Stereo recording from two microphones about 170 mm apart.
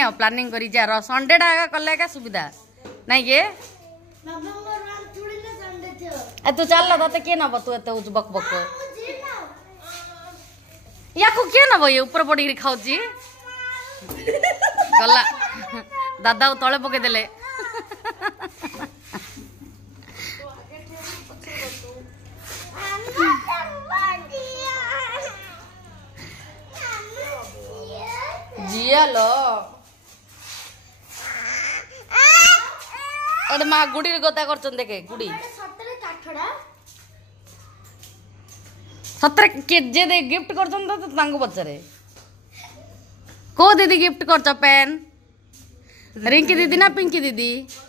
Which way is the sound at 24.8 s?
15° right (ahead or behind).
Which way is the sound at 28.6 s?
20° right (ahead or behind).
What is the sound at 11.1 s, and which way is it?
Speech, 15° left (ahead or behind).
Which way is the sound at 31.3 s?
35° left (ahead or behind).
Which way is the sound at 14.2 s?
45° right (ahead or behind).